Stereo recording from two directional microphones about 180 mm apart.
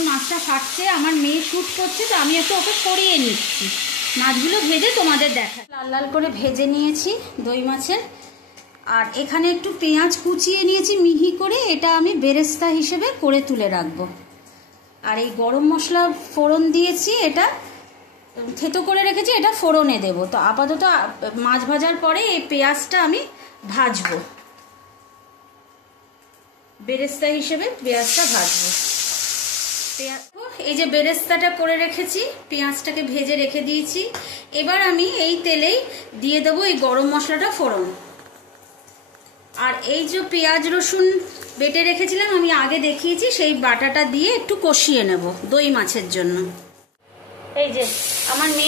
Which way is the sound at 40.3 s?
85° left.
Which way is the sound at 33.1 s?
90° left.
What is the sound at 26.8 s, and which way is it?
A woman's voice, 60° left (ahead or behind).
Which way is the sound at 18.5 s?
50° left (ahead or behind).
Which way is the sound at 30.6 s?
85° left.